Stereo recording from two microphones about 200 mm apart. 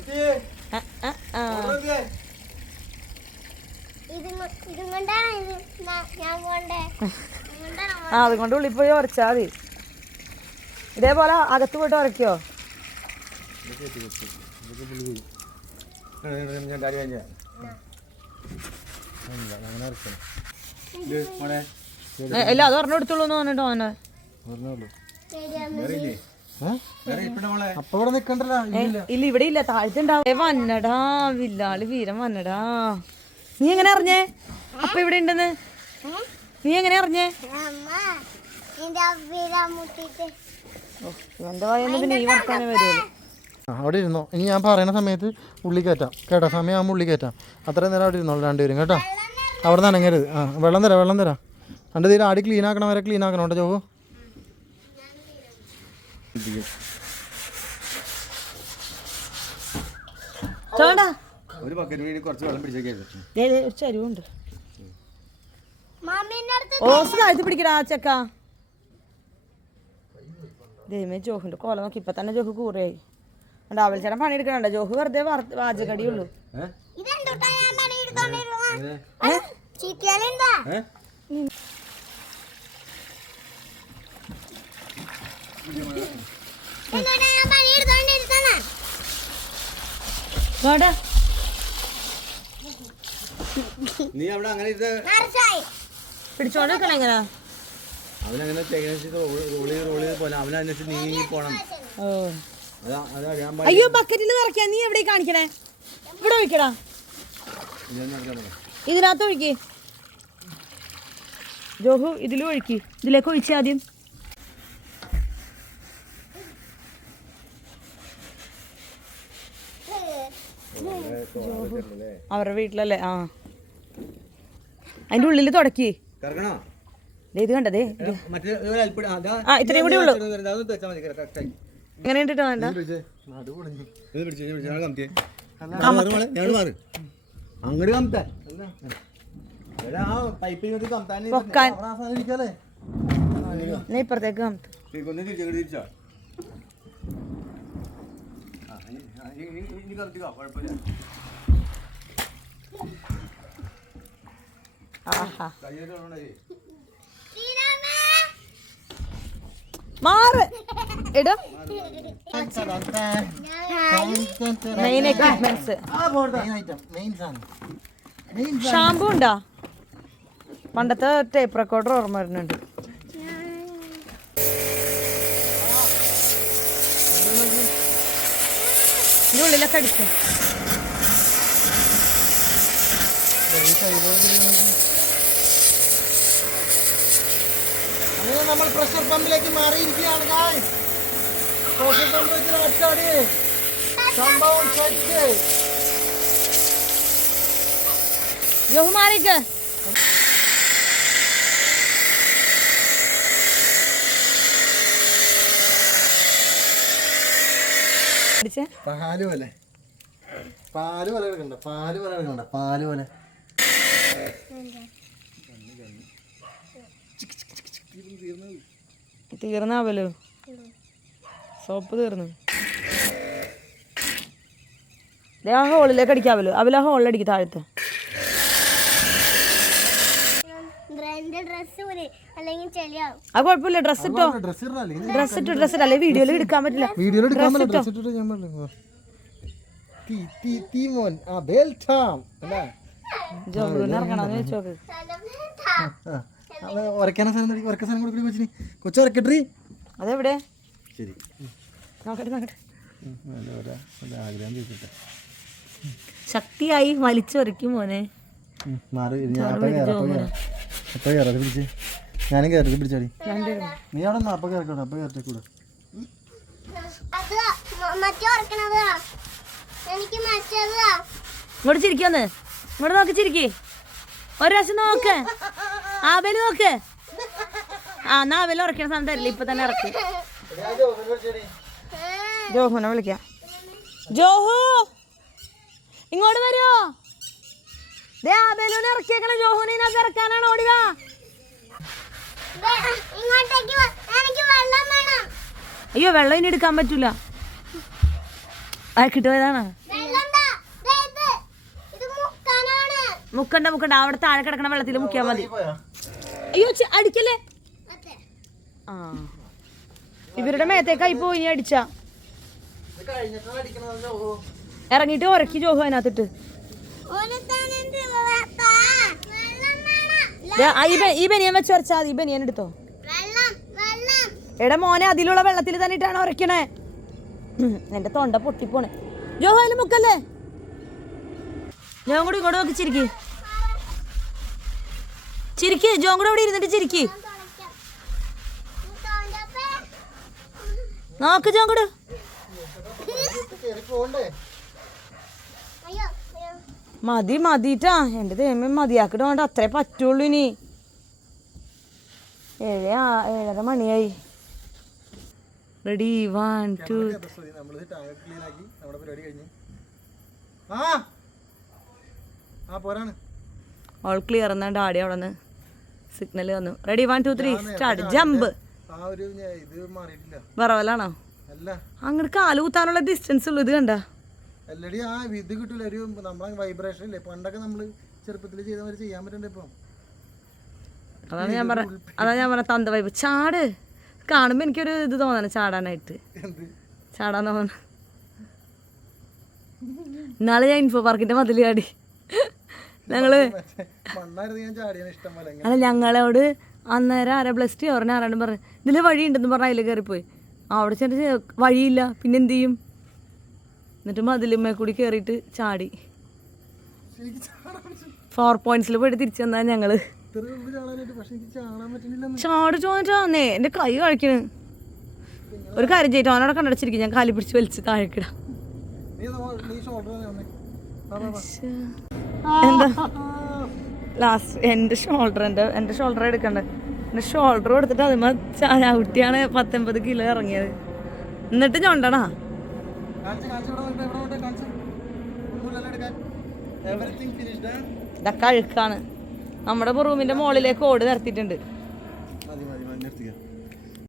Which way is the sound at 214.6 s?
15° left (ahead or behind).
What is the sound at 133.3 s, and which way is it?
Speech, 15° right (ahead or behind).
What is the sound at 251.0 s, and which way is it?
A man's voice, 40° left (ahead or behind).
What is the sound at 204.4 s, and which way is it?
Dental drill, 20° left (ahead or behind).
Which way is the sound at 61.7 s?
45° right (ahead or behind).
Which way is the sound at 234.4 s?
5° left (ahead or behind).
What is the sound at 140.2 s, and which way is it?
Speech, 30° left (ahead or behind).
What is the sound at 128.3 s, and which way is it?
Speech, 55° left (ahead or behind).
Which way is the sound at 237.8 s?
30° left (ahead or behind).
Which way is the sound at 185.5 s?
10° right (ahead or behind).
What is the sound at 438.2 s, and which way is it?
A woman's voice, 5° right (ahead or behind).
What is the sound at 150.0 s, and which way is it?
Speech, 15° left (ahead or behind).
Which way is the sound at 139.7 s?
35° left (ahead or behind).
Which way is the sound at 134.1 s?
55° right (ahead or behind).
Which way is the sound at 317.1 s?
20° right (ahead or behind).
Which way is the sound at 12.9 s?
45° left (ahead or behind).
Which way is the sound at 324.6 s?
10° left (ahead or behind).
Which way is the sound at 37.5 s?
20° right (ahead or behind).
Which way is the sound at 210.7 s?
15° right (ahead or behind).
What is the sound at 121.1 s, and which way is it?
Speech, 55° left (ahead or behind).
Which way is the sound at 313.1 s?
5° left (ahead or behind).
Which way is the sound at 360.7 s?
Centre (ahead or behind).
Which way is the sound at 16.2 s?
45° right (ahead or behind).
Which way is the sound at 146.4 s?
10° right (ahead or behind).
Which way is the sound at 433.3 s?
10° right (ahead or behind).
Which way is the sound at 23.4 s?
5° left (ahead or behind).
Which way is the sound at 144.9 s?
15° left (ahead or behind).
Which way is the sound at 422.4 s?
5° right (ahead or behind).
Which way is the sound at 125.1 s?
5° right (ahead or behind).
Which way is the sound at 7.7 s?
Centre (ahead or behind).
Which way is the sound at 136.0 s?
70° right (ahead or behind).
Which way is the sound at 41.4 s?
10° right (ahead or behind).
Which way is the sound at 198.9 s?
5° left (ahead or behind).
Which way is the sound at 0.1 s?
25° right (ahead or behind).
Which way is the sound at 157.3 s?
60° right (ahead or behind).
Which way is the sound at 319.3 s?
50° left (ahead or behind).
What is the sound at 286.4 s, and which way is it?
Speech, 15° left (ahead or behind).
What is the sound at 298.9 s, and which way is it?
Speech, 10° left (ahead or behind).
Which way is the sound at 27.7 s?
30° left (ahead or behind).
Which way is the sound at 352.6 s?
15° right (ahead or behind).